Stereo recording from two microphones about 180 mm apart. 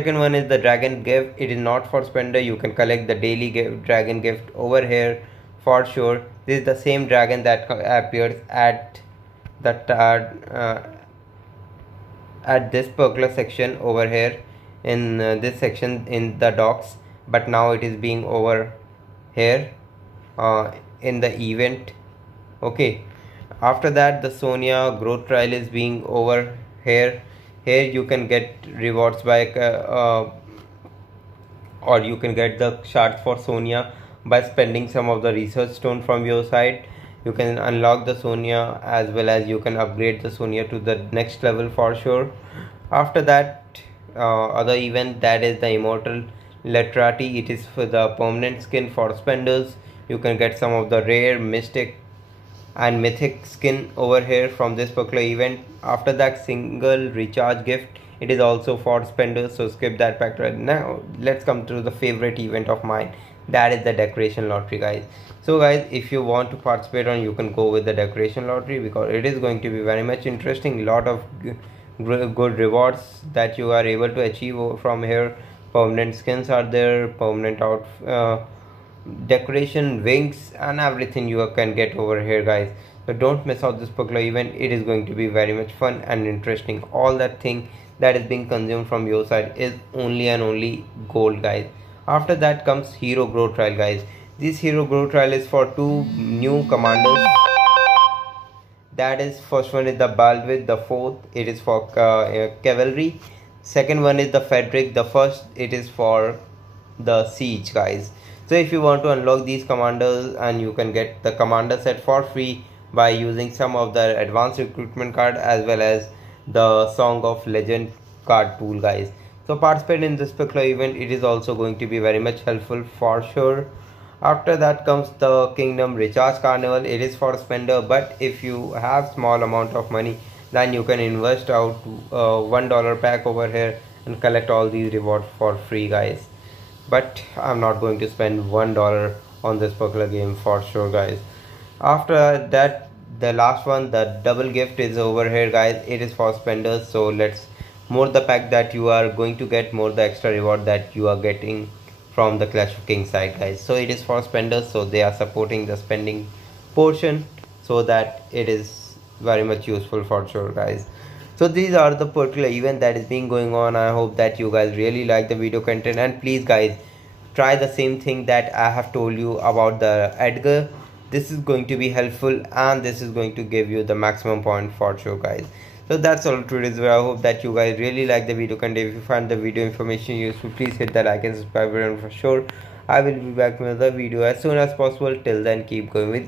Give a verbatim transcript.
Second one is the dragon gift. It is not for spender. You can collect the daily gift, dragon gift over here for sure. This is the same dragon that appears at the uh, at this particular section over here in uh, this section in the docks, but now it is being over here uh, in the event. Okay, after that the Sonia growth trial is being over here. Here you can get rewards by uh, uh, or you can get the shards for Sonia by spending some of the research stone from your side. You can unlock the Sonia as well as you can upgrade the Sonia to the next level for sure. After that uh, other event, that is the immortal Latrati. It is for the permanent skin for spenders. You can get some of the rare, mystic and mythic skin over here from this particular event. After that, single recharge gift. It is also for spenders, so skip that pack right now. Let's come to the favorite event of mine, that is the decoration lottery, guys. So guys, if you want to participate on, you can go with the decoration lottery because it is going to be very much interesting. Lot of good rewards that you are able to achieve from here. Permanent skins are there, permanent out uh, decoration, wings and everything you can get over here, guys. So don't miss out this particular event. It is going to be very much fun and interesting. All that thing that is being consumed from your side is only and only gold, guys. After that comes hero growth trial, guys. This hero growth trial is for two new commanders. That is, first one is the Baldwin, the fourth it is for uh, uh, cavalry. Second one is the Frederick, the first it is for the siege, guys. So if you want to unlock these commanders, and you can get the commander set for free by using some of the advanced recruitment card as well as the Song of Legend card tool, guys. So participate in this particular event. It is also going to be very much helpful for sure. After that comes the Kingdom Recharge Carnival. It is for spender, but if you have small amount of money, then you can invest out uh, one dollar pack over here and collect all these rewards for free, guys. But I'm not going to spend one dollar on this particular game for sure, guys. After that, the last one, the double gift is over here, guys. It is for spenders, so let's more the pack that you are going to get, more the extra reward that you are getting from the Clash of Kings side, guys. So it is for spenders, so they are supporting the spending portion, so that it is very much useful for sure, guys. So these are the particular event that is being going on. I hope that you guys really like the video content, and please guys, try the same thing that I have told you about the Edgar. This is going to be helpful and this is going to give you the maximum point for sure, guys. So that's all today's video. I hope that you guys really like the video content. If you find the video information useful, please hit the like and subscribe button for sure. I will be back with another video as soon as possible. Till then, keep going with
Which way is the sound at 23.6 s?
Centre (ahead or behind).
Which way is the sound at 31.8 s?
Centre (ahead or behind).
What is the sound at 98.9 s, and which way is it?
Speech, centre (ahead or behind).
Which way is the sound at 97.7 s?
60° right (ahead or behind).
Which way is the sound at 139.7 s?
5° right (ahead or behind).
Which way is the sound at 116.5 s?
5° right (ahead or behind).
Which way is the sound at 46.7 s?
Centre (ahead or behind).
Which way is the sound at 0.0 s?
5° left (ahead or behind).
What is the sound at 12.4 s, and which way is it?
Speech, centre (ahead or behind).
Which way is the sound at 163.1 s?
Centre (ahead or behind).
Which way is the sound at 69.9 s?
Centre (ahead or behind).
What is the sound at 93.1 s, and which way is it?
Speech, 5° right (ahead or behind).